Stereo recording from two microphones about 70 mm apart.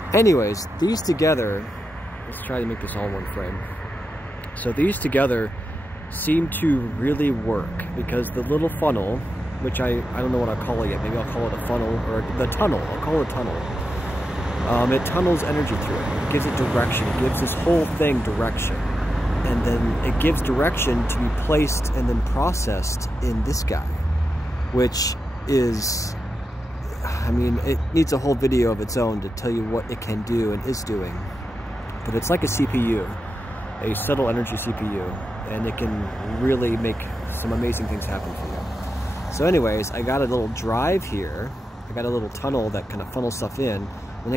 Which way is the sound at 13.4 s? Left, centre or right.
Centre.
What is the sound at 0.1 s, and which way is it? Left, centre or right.
Speech, left.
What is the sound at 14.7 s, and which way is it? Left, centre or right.
Speech, left.